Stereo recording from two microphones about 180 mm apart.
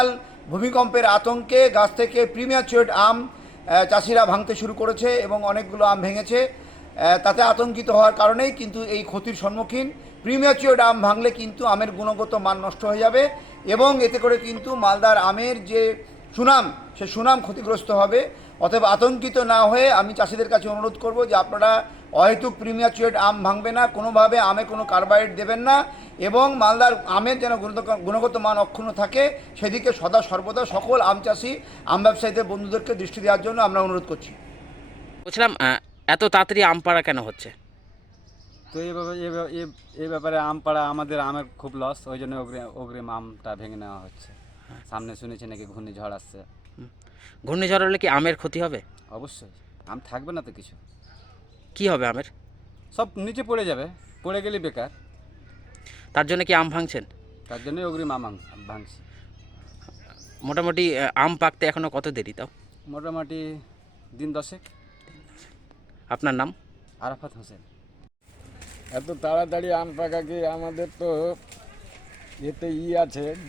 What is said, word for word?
ভূমিকম্পের আতঙ্কে গাছ থেকে প্রিম্যাচিওর আম চাষিরা ভাঙতে শুরু করেছে এবং অনেকগুলো আম ভেঙেছে। তাতে আতঙ্কিত হওয়ার কারণেই কিন্তু এই ক্ষতির সম্মুখীন। প্রিম্যাচিওর আম ভাঙলে কিন্তু আমের গুণগত মান নষ্ট হয়ে যাবে এবং এতে করে কিন্তু মালদার আমের যে সুনাম সে সুনাম ক্ষতিগ্রস্ত হবে। অতএব আতঙ্কিত না হয়ে আমি চাষিদের কাছে অনুরোধ করব যে আপনারা অহেতুক প্রিম্যাচিওর আম ভাঙবে না, কোনোভাবে আমে কোনো কার্বাইড দেবেন না এবং মালদার আমের যেন গুণগত মান অক্ষুণ্ণ থাকে সেদিকে সদা সর্বদা সকল আম চাষি আম ব্যবসায়ীদের বন্ধুদেরকে দৃষ্টি দেওয়ার জন্য আমরা অনুরোধ করছি। বলছিলাম এত তাড়াতাড়ি আম পাড়া কেন হচ্ছে? তো এই ব্যাপারে আম পাড়া আমাদের আমের খুব লস, ওই জন্য অগ্রিম আমটা ভেঙে নেওয়া হচ্ছে। সামনে শুনেছি নাকি ঘূর্ণিঝড় আসছে। ঘূর্ণিঝড় হলে কি আমের ক্ষতি হবে? অবশ্যই, আম থাকবে না তো কিছু। কি হবে আমের? সব নিচে পড়ে যাবে, পড়ে গেলে বেকার। তার জন্য কি আম ভাঙছেন? তার জন্যই অগ্রিম আম ভাঙছি। মোটামুটি আম পাকতে এখনো কত দেরি? তাও মোটামুটি দিন দশেক। আপনার নাম? আরাফাত হোসেন। এত তাড়াতাড়ি আম পাকা কি আমাদের তো এতে ই আছে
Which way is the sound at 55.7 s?
5° left (ahead or behind).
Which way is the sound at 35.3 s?
5° left (ahead or behind).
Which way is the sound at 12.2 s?
5° left (ahead or behind).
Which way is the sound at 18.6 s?
30° left (ahead or behind).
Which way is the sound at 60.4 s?
5° left (ahead or behind).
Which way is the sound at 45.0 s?
30° left (ahead or behind).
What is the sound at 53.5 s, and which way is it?
Speech, 30° left (ahead or behind).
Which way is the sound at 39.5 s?
Centre (ahead or behind).